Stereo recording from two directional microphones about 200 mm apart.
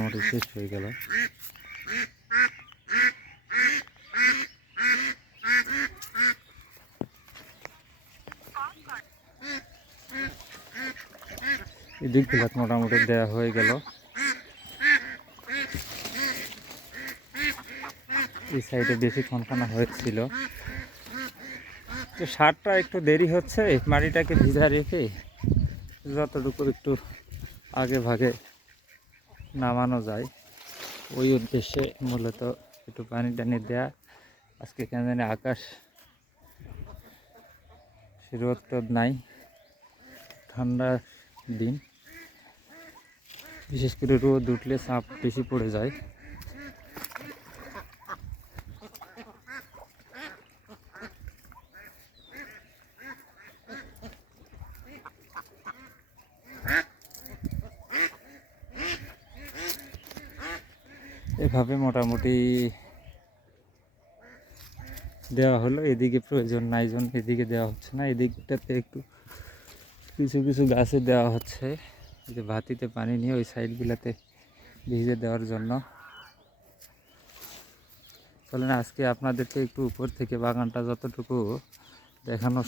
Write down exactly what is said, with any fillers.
আমাদের শেষ হয়ে গেল। এদিক থেকে মোটামুটি দেওয়া হয়ে গেল। এই সাইডে বেশি খনখানা হয়েছিল, তো সারটা একটু দেরি হচ্ছে। মাটিটাকে ভিজা রেখে যতটুকু একটু আগে ভাগে নামানো যায় ওই উদ্দেশ্যে মূলত একটু পানি টানি দেয়া। আজকে কেন জানি আকাশ রোদ টোদ নাই, ঠান্ডা দিন, বিশেষ করে রোদ উঠলে সাপ বেশি পড়ে যায়। এভাবে মোটামুটি দেওয়া হলো। এদিকে প্রয়োজন নাই জন্য এদিকে দেওয়া হচ্ছে না, এদিকটাতে একটু কিছু কিছু গাছে দেওয়া হচ্ছে, যে ভাতিতে পানি নিয়ে ওই সাইডগুলোতে ভিজে দেওয়ার জন্য। চলেন আজকে আপনাদেরকে একটু উপর থেকে বাগানটা যতটুকু দেখানো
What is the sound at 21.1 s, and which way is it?
Duck, 25° right (ahead or behind).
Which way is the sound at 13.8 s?
60° left (ahead or behind).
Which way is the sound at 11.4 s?
40° left (ahead or behind).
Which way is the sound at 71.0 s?
10° left (ahead or behind).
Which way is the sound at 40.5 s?
10° left (ahead or behind).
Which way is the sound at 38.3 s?
15° left (ahead or behind).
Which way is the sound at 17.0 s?
55° left (ahead or behind).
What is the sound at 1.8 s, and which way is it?
Duck, 55° left (ahead or behind).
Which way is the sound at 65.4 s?
25° left (ahead or behind).